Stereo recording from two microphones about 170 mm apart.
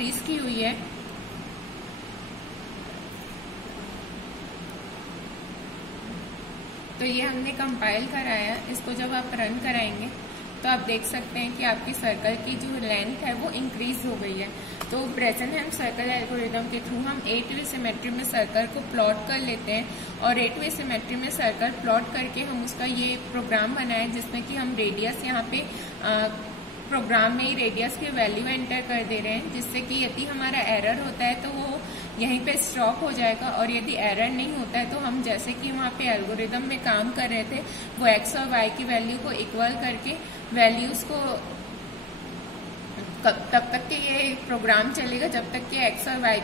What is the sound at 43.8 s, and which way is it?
A woman's voice, 90° left.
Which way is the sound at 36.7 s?
75° left (ahead or behind).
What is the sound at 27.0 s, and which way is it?
A woman's voice, 90° left.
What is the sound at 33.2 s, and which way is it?
A woman's voice, 80° left.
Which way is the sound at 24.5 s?
85° left.